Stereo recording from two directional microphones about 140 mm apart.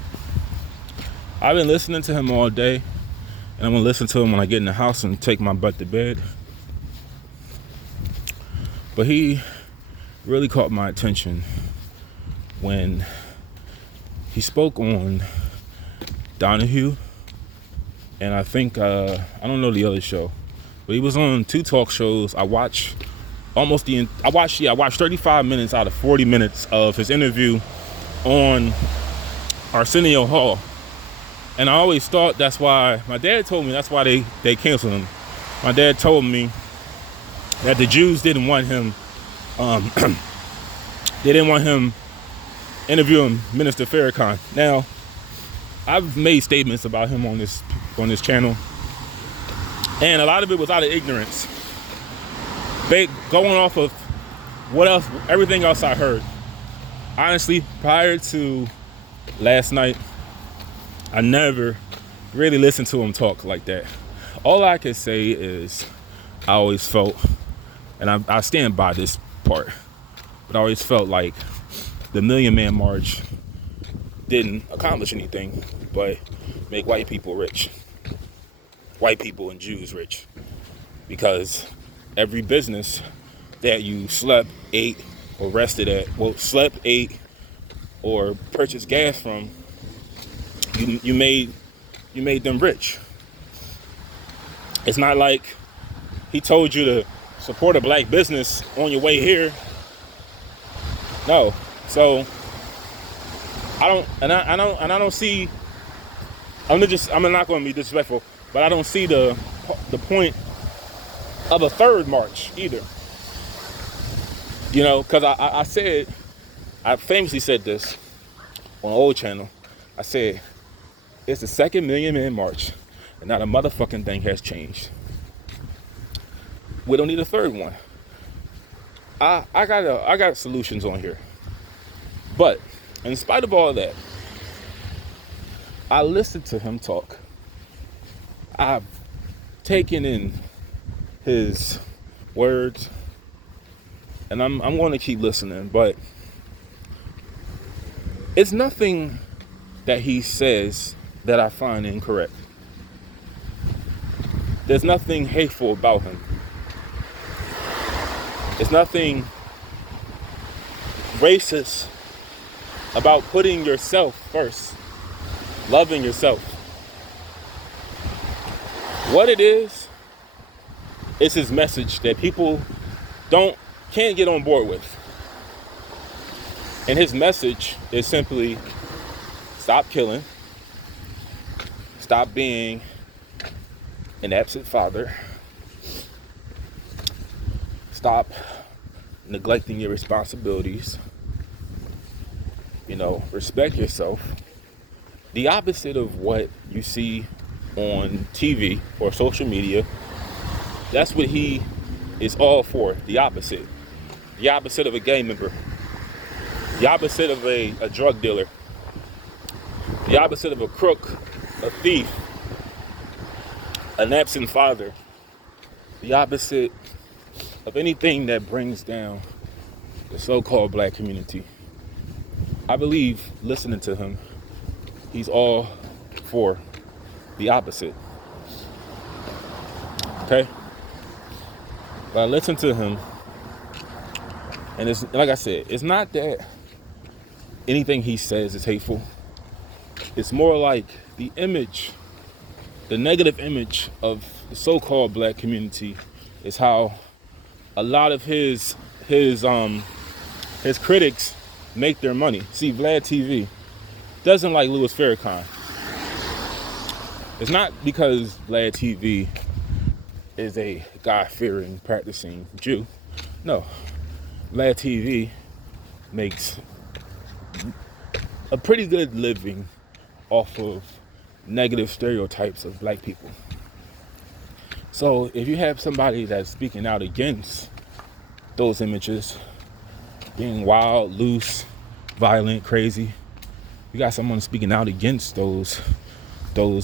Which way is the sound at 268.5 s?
65° right (ahead or behind).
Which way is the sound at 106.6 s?
55° right (ahead or behind).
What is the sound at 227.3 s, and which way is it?
Speech, 50° right (ahead or behind).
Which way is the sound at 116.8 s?
60° right (ahead or behind).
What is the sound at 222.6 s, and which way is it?
Speech, 65° right (ahead or behind).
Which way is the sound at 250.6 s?
65° right (ahead or behind).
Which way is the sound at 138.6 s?
50° right (ahead or behind).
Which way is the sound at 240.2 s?
70° right (ahead or behind).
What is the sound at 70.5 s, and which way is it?
Speech, 70° right (ahead or behind).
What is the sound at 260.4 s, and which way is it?
Speech, 55° right (ahead or behind).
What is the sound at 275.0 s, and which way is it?
Speech, 60° right (ahead or behind).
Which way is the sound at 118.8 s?
60° right (ahead or behind).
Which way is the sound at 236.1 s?
30° right (ahead or behind).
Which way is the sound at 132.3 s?
45° right (ahead or behind).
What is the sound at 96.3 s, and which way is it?
Speech, 65° right (ahead or behind).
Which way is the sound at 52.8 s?
70° right (ahead or behind).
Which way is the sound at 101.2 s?
65° right (ahead or behind).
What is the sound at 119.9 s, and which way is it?
Speech, 55° right (ahead or behind).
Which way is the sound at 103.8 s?
65° right (ahead or behind).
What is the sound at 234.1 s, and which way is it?
Vehicle, 45° right (ahead or behind).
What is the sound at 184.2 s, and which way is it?
Speech, 55° right (ahead or behind).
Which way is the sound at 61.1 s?
70° right (ahead or behind).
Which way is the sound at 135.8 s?
55° right (ahead or behind).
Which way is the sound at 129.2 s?
55° right (ahead or behind).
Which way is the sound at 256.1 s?
25° left (ahead or behind).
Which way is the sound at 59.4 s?
60° right (ahead or behind).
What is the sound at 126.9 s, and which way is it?
Speech, 60° right (ahead or behind).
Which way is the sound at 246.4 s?
50° right (ahead or behind).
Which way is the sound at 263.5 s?
70° right (ahead or behind).